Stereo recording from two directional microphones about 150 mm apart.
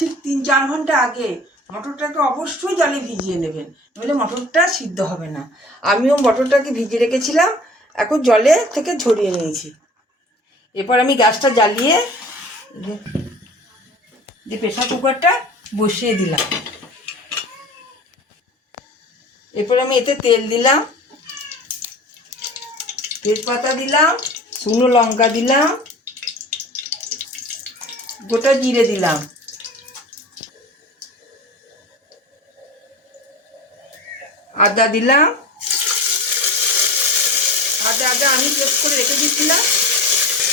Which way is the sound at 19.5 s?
35° left (ahead or behind).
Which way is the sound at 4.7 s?
Centre (ahead or behind).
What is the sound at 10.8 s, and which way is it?
A woman's voice, 30° left (ahead or behind).